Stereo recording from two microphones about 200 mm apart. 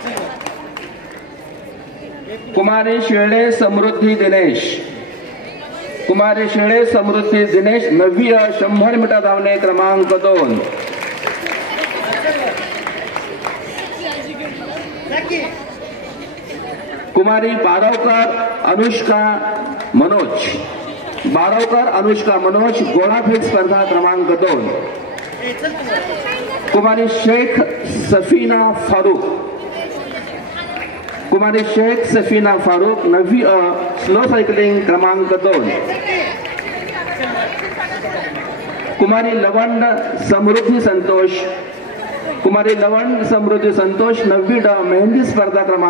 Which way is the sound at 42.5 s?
65° left (ahead or behind).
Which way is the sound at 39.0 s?
60° left (ahead or behind).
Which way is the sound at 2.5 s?
55° left (ahead or behind).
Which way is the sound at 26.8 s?
65° left (ahead or behind).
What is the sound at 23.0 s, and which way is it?
A man's voice, 60° left (ahead or behind).